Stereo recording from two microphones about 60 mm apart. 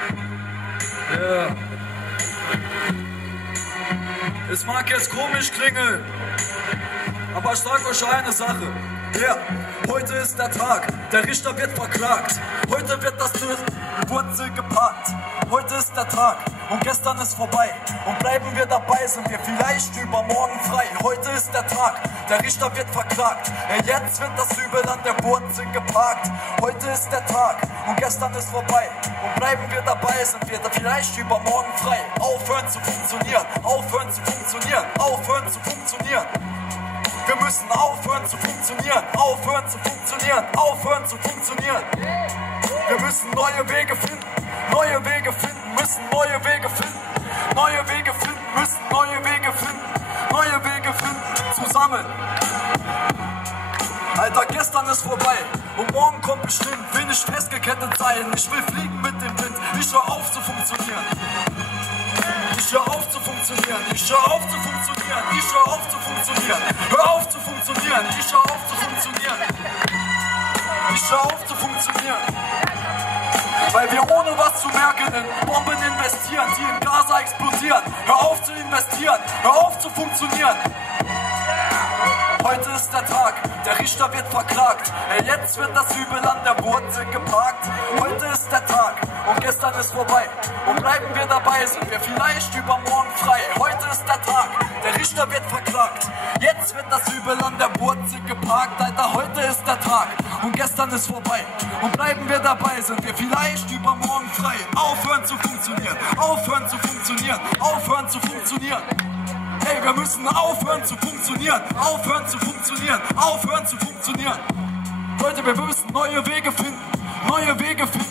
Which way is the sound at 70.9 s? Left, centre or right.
Centre.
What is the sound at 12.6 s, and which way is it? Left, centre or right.
Music, centre.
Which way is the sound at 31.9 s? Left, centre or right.
Centre.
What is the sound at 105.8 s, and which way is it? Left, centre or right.
Music, left.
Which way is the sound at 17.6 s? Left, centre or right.
Left.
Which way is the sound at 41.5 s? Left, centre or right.
Left.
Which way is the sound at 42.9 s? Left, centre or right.
Left.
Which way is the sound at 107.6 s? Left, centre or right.
Centre.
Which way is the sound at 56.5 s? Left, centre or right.
Centre.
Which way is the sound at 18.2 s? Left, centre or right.
Centre.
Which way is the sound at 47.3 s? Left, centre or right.
Left.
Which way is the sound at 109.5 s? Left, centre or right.
Centre.